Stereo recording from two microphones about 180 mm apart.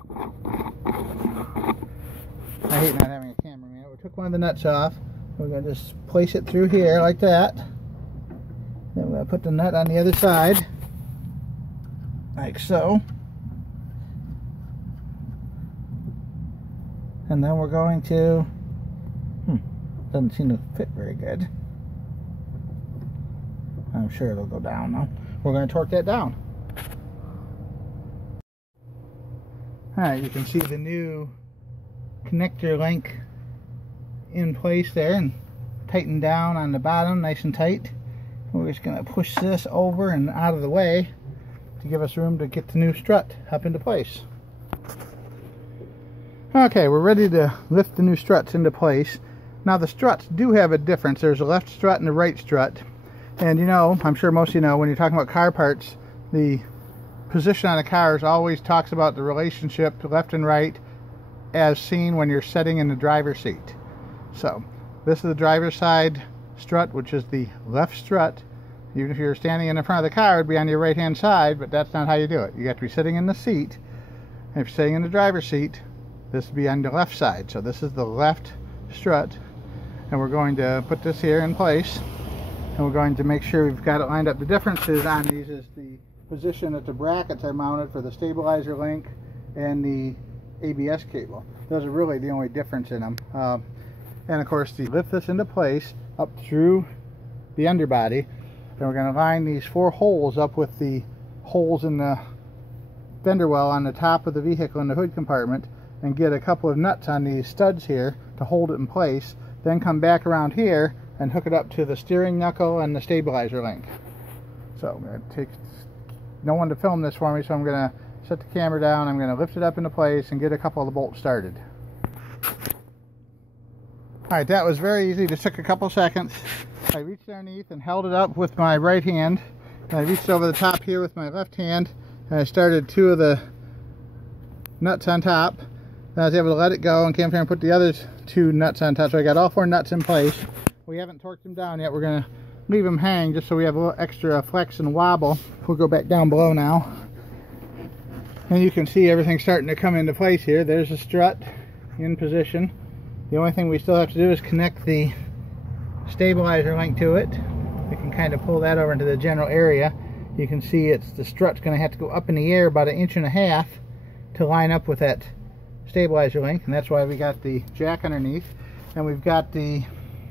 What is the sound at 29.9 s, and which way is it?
Speech, 5° left (ahead or behind).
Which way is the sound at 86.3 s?
30° right (ahead or behind).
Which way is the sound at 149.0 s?
10° left (ahead or behind).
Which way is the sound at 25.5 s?
Centre (ahead or behind).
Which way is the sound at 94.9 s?
15° left (ahead or behind).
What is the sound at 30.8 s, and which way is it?
Speech, 15° left (ahead or behind).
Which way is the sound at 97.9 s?
10° left (ahead or behind).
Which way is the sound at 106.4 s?
15° left (ahead or behind).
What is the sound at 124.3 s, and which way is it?
Speech, 10° right (ahead or behind).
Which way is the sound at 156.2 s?
10° left (ahead or behind).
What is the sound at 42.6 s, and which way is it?
Speech, 10° left (ahead or behind).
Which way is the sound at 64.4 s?
5° left (ahead or behind).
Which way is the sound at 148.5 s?
5° left (ahead or behind).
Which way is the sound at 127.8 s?
10° left (ahead or behind).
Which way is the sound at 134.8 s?
5° right (ahead or behind).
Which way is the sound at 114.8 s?
10° left (ahead or behind).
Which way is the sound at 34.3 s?
15° left (ahead or behind).